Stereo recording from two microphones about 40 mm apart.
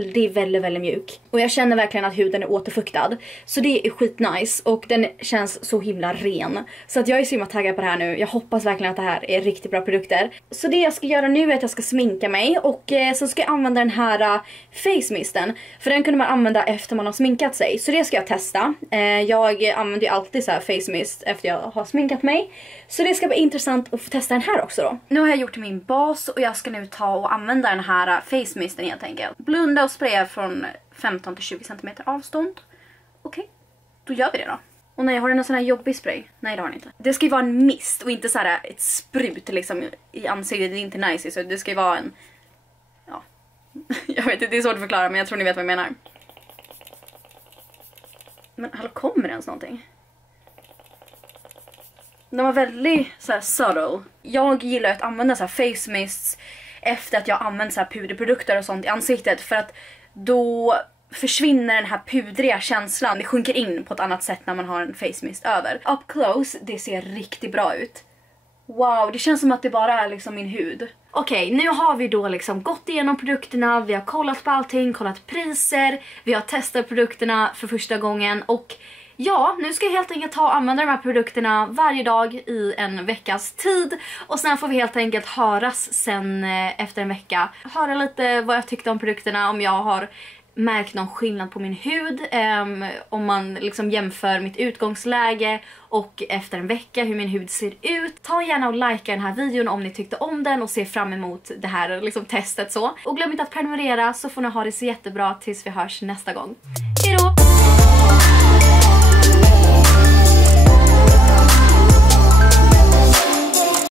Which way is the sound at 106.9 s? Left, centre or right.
Centre.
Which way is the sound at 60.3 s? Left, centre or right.
Left.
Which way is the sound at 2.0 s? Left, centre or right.
Centre.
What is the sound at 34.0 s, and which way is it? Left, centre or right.
A woman's voice, centre.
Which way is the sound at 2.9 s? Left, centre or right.
Centre.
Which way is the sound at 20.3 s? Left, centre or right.
Centre.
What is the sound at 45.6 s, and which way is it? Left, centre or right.
Speech, centre.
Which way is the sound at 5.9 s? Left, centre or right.
Centre.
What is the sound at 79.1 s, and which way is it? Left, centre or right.
Speech, centre.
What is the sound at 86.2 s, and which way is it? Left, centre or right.
Speech, centre.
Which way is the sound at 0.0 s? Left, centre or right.
Centre.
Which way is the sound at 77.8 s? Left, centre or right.
Centre.